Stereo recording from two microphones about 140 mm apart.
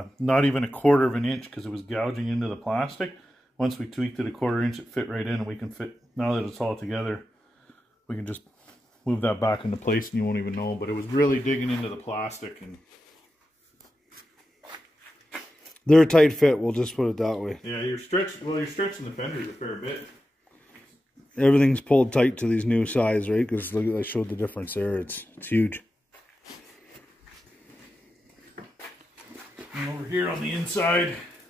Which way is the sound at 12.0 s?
55° left (ahead or behind).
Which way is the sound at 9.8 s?
85° left.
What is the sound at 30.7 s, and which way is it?
Speech, 15° left (ahead or behind).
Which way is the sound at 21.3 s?
10° left (ahead or behind).